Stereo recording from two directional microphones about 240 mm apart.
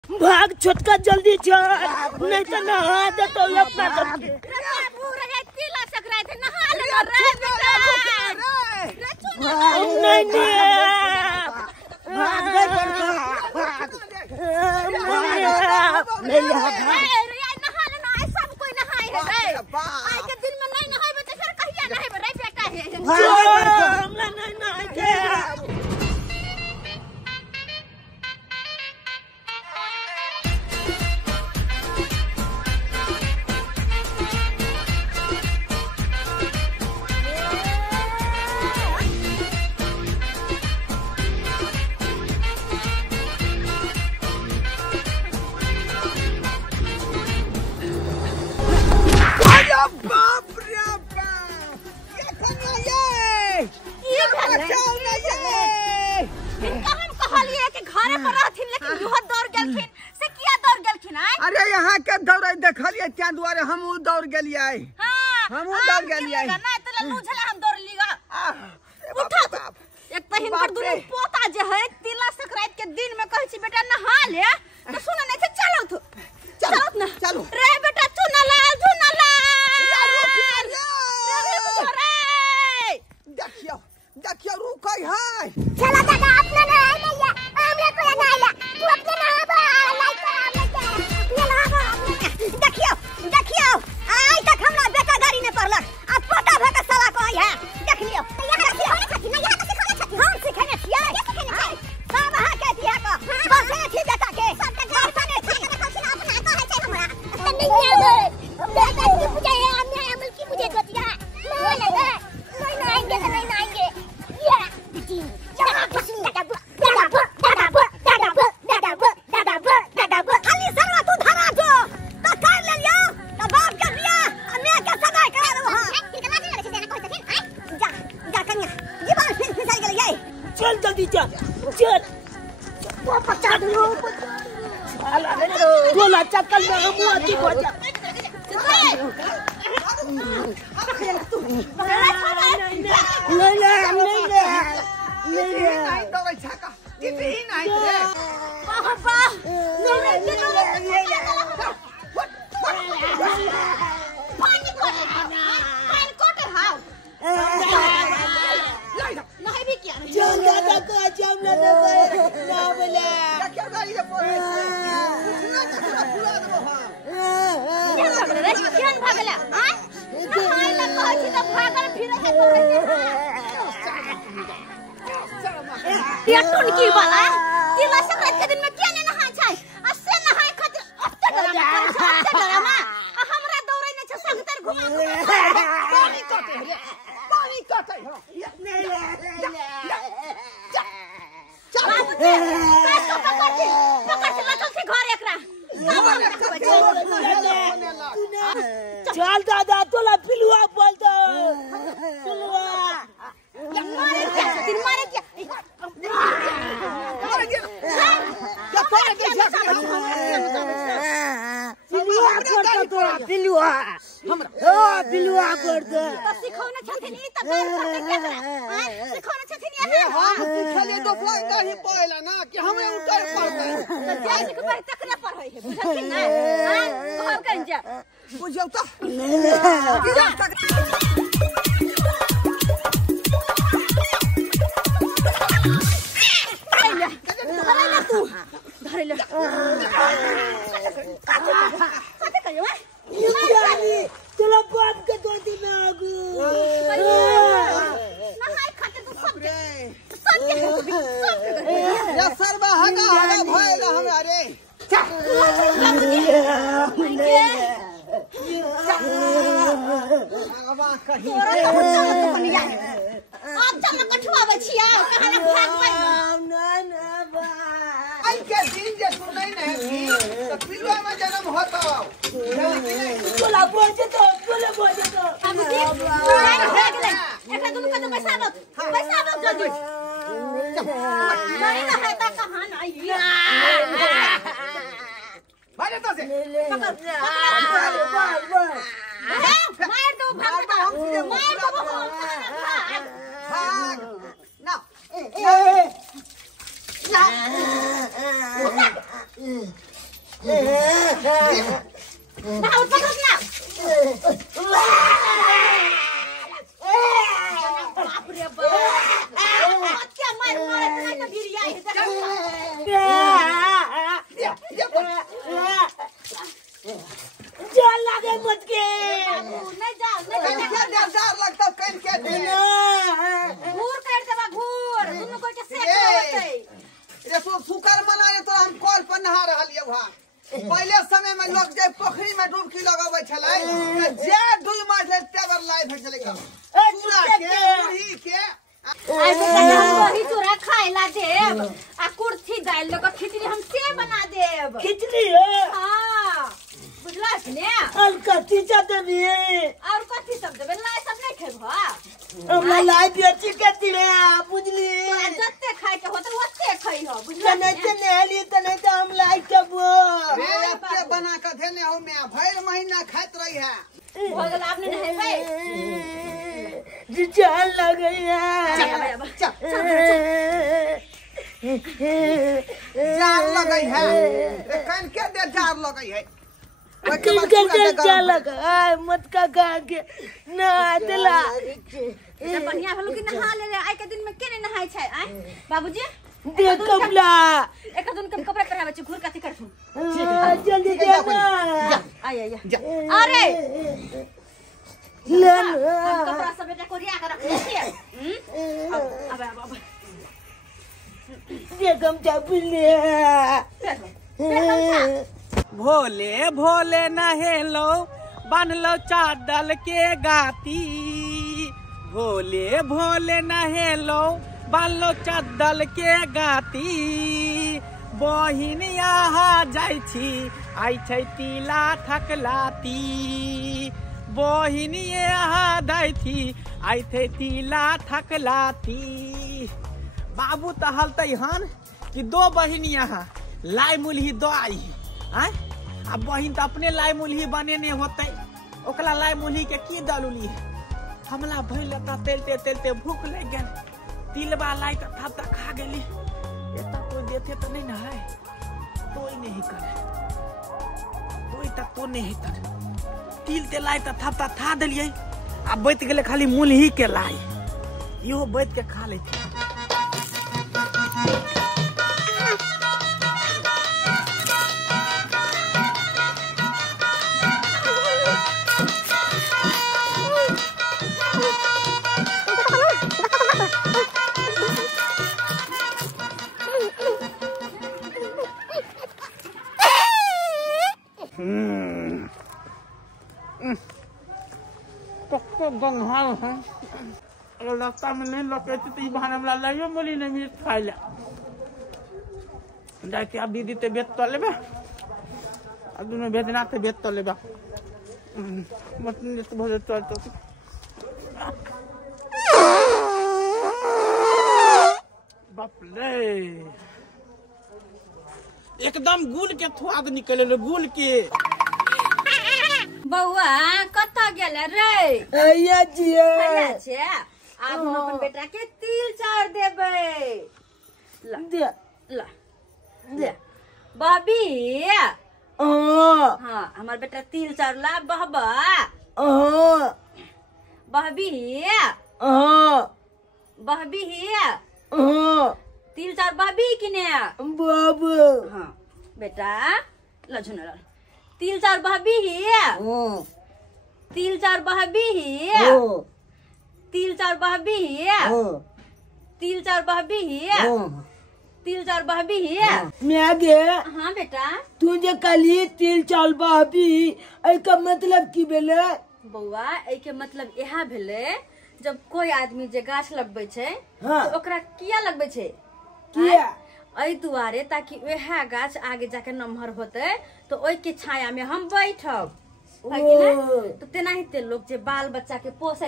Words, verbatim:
भाग छोटका जल्दी चल, नहीं तो नहा दे तो अपना करके। बाबू रहे तिला सकराई थे नहा ले रे बेटा। नहीं नहीं भाग दे लड़का भाग। ले ले नहा ले ना सब कोई नहाए है रे। आज के दिन में नहीं नहाए बच्चे फिर कहिया नहाए रे बेटा है। हमला नहीं नहाए के बाप रे बाप, ये खाना ये ये बचाओ ना ये। इनका हम कहलिए कि घरे पर रहथिन लेकिन युवा दौड़ गेलखिन से किया दौड़ गेलखिन आय। अरे यहाँ के दौड़ै देखलिए त्या दुआरे हम दौड़ गेलिए। हां हम दौड़ गेलिए ना त लूझले हम दौड़ लीगा। उठा बाप एक त हिनकर दुनु पोता जे है तिला संक्रांति के दिन में कहै छी बेटा नहा ले तो सुन नहीं से चलो तो चलो ना चलो रे बेटा चुना ला चुना ला। देखियो देखियो रुकै है। चला दादा अपना ना आइले या हमरे को ना आइला तू अपने ना आबा लाइक कर हमरे के अपने ना आबा। देखियो देखियो आज तक हमरा बेटा गाड़ी ने पड़लक आ पता भ के सवा को है। देख लियो यहां सिखाने छथि ना यहां सिखाने छथि हम सिखाने छियै के सिखाने छै सब हा के दिया को बस ने छी बेटा के सब के घर सने छी अपना कहै छै हमरा त नहीं है बेटा की पूजा है हमने अमल की पूजा गतिया नहीं लगा नहीं ना आएंगे तो नहीं आएंगे ये बेटी दादा पसंद दादा दादा दादा दादा दादा दादा दादा खाली सरवा तू धरा जो तो कर ले लियो तो बाप के बिया मैं के सगाई करा दो। हां कितना दिन लगे देना कोई सकिन आय जा जा कन्या जीवन फिर फिसल गेल ये चल जल्दी चल चल वो पचा दो साला रे बोला चक्कल में हम आती बचा नहीं ले नहीं ले नहीं ले नहीं तो भाई छका कितनी नहीं रे पापा नहीं ले नहीं ले पानी को पानी को तो हां नहीं भी क्या चल दादा को जम ले दे ना बोले क्या गाड़ी है पूरा ना पूरा पूरा दो। हां क्या भागले रे क्यों भागले हां कहां लग कहै छी त भागल फिरे के तोरे ये टुनकी वाला तिला संक्रांति के दिन में क्या ने नहाय छै असे नहाय खातिर ओते डरमा ओते डरमा आ हमरा दौड़ै नै छै संगतर घुमा पानी काटे पानी काटे हो नहीं ले ले चल बाबू जी तो पकड़ के पकड़ के लटक के घर एकरा चल दादा तोला पिलुआ बोल दो पिलुआ मारे क्या दिन मारे क्या मारे क्या क्या करे क्या पिलुआ कर दो तोरा पिलुआ हमरा ओ पिलुआ कर दो तो सिखौने छथिन ई त कर करते केकरा हां सिखौने छथिन ये हां सिखले तो फलांगा ही पहला ना कि हमें उतर पड़ता है तो जैसे के पर तकरे पर होय है बुझथिन ना हां कहब कन जा बुझौ त धरे ले काटे काटे कहियो यानी चलो बाप के दो दिन आगू नहाय खाते तो सब के सब के सब के या सरबा हगा हगा भइल हमरा रे भगवान कहीं तोरा तो बनिया आप चल कठवावे छिया कहां ना भागबै ना ना बा आई के दिन जे सुनै नहीं तो पिलुआ में जन्म होतो बोला बोझे तो बोले बोझे तो अब दिन भाग ले एकरा दुनु कदम पैसा लो पैसा लो जल्दी नहीं ना है ता कहां ना आई भागे तो से पकड़ मार मार दो भाग दो मार दो भाग ना Nào bắt hết nào. Jangan lagi mut ke. नहीं जा नहीं जा जा जा लगता कहीं क्या दे घूर कर दे घूर तुम कोई के सेक होते रे सो सुकर मना रे तो हम कॉल पर नहा रहल ये वहां पहले समय में लोग जे पोखरी में डुबकी लगावे छले जे दुई मास ले टेबर लाइ भ चलेगा पूरा के बुढ़ी के आई तो वही चूरा खाइला देब आ कुर्सी दाल लोग खिचड़ी हम से बना देब खिचड़ी हां बुझला ने और कथि सब देबी और कथि सब देबे लाई सब नहीं खेबा हम लाई बेची के तिरे बुझली तोरा जत्ते खाय के होत ओत्ते खई हो बुझला नहीं ते नेली त नहीं त हम लाई केबो रे एते बना के देने हो में भर महीना खात रही है भगल आपने नहीं भाई जी जान लग गई है चल चल जान लग गई है कन के दे जान लग गई है किन के चल लगा मत का गा के ना दिला से बढ़िया हलो कि नहा ले आई के दिन में केने नहाय छै आय बाबूजी दे कपड़ा एक दिन के कपड़ा पहनावे छ घूर काती करथु जल्दी दे ना आय आय अरे ले कपड़ा सब बेटा कोरिया के रख छिए अब अब अब ये गमछा बिल्ले भोले भोले नहेलो बांधलो चादल के गाती भोले भोले नहेलो बांधलो चादल के गाती बहिन यहाँ जाय छी आई छै तिला ठकलाती बहिन यहाँ जाय छी आई छै तिला ठकलाती बाबू त हलतै हन कि दो बहिन यहाँ लाई मुलही दो आई आय अब बहिन तो अपने लाई मुलही बनेने होते ओकला लाई मुलही के की दलुली हमला भइल त तेलते तेलते भूख लग गेल तिलबा लाई त था त खा गेली एता कोई देते त नहीं ना है कोई नहीं करे कोई तक तो नहीं कर तिल ते लाई त था त था देलिए अब बैठ गेले खाली मुलही के लाई इहो बैठ के खा लेती गंगाल है अगर लगता में नहीं लपेट तो बहाना हमरा लाइयो बोली नहीं मिल खाई ले जाके अब दीदी ते बेत तो लेबे अब दोनों भेजना ते बेत तो लेबे मत नहीं तो बहुत चल तो बाप रे एकदम गुल के थुआद निकले गुल के बउआ कत्ता गेले रे अइया जिया छै आब हम अपन बेटा के तिल चार देबे ल दे ल दे बाबी ओ हां हमर बेटा तिल चार ला बहबा ओ बहबी ओ बहबी ओ तिल चार बाबी किने बाबू हां बेटा ल झुना ल तिल चार भाभी ही ओ तिल चार भाभी ही ओ तिल चार भाभी ही ओ तिल चार भाभी ही ओ तिल चार भाभी ही मैं गे हां बेटा तू जे कली तिल चार भाभी ए का मतलब की भेले बौआ ए के मतलब एहा भेले जब कोई आदमी जे गाछ लगबै छै तो ओकरा किया लगबै छै किया आई दुआरे ताकि वह गाछ आगे जाके नमहर होते तो ओई के छाया में हम बैठब है कि ना तो तेना ही ते लोग जे बाल बच्चा के पोसे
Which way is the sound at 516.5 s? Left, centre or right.
Centre.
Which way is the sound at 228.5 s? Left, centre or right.
Centre.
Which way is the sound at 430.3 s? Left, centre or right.
Centre.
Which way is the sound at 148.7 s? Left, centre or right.
Centre.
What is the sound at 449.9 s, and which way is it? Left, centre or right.
Music, centre.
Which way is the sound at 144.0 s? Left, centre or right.
Left.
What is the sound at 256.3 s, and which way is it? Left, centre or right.
Music, centre.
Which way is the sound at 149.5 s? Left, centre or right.
Left.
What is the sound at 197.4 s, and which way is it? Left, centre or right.
Chatter, left.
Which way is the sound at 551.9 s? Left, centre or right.
Centre.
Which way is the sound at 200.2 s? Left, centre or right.
Left.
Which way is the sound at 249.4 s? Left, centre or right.
Left.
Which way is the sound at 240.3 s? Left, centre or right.
Centre.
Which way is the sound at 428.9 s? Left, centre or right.
Centre.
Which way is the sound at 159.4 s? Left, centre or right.
Left.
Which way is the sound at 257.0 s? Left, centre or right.
Left.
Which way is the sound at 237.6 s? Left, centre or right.
Centre.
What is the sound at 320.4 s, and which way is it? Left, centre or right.
Speech, left.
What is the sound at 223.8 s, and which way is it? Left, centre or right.
Speech, centre.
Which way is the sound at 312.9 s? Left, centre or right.
Centre.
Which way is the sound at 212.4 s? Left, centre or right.
Left.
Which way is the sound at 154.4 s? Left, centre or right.
Centre.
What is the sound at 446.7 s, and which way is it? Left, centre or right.
Music, centre.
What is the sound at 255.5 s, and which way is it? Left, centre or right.
Music, left.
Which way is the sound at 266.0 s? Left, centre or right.
Left.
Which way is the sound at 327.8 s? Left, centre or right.
Left.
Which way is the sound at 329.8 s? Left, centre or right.
Left.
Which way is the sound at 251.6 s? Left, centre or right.
Centre.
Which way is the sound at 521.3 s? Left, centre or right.
Centre.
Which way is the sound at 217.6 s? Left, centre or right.
Centre.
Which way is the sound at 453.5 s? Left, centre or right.
Centre.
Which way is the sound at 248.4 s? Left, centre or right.
Centre.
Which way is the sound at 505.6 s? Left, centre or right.
Centre.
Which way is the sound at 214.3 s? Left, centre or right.
Left.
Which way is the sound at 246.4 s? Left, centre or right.
Left.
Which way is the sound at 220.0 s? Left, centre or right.
Left.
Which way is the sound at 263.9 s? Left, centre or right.
Left.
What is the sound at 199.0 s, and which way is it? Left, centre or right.
Speech, centre.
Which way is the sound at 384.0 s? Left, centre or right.
Centre.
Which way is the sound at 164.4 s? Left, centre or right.
Centre.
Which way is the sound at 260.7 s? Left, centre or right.
Right.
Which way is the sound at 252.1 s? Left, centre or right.
Centre.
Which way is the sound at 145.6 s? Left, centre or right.
Centre.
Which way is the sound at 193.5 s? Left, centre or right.
Left.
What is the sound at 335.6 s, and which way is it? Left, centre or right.
Speech, left.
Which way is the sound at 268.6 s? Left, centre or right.
Centre.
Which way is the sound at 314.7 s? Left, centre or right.
Left.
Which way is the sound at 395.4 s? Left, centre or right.
Centre.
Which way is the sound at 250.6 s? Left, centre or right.
Centre.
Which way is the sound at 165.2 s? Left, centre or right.
Right.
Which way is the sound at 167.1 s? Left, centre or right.
Centre.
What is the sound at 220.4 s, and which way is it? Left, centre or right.
A child's voice, centre.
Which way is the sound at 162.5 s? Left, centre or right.
Left.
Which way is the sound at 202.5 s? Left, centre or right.
Centre.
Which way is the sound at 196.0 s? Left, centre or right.
Right.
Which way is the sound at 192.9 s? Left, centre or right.
Centre.